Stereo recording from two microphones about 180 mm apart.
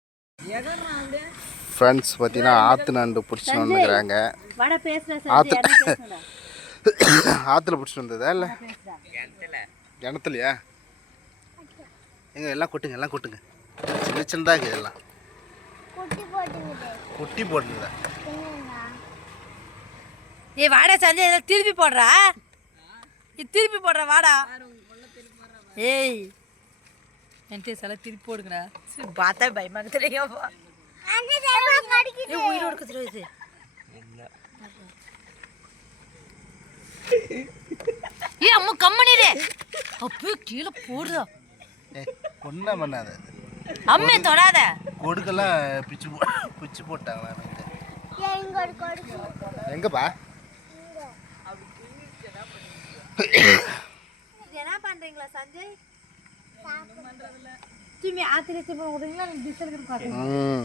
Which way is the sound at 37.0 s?
75° right (ahead or behind).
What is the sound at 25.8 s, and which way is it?
Speech, 40° right (ahead or behind).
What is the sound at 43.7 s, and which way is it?
Speech, 35° right (ahead or behind).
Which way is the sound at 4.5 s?
35° right (ahead or behind).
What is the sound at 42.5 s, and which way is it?
Speech, 15° left (ahead or behind).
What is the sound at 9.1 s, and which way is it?
Speech, 55° right (ahead or behind).